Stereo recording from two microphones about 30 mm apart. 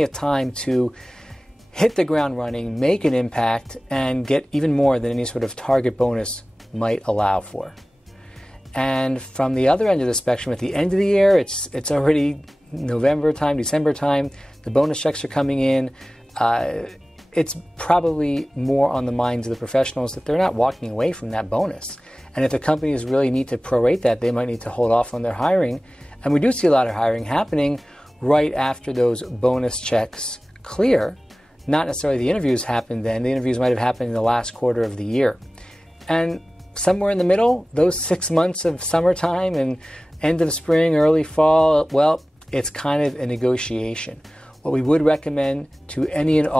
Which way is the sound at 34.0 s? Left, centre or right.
Centre.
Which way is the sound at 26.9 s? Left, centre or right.
Left.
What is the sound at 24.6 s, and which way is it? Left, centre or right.
Speech, left.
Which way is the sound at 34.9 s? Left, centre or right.
Left.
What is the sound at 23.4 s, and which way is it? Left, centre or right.
Speech, left.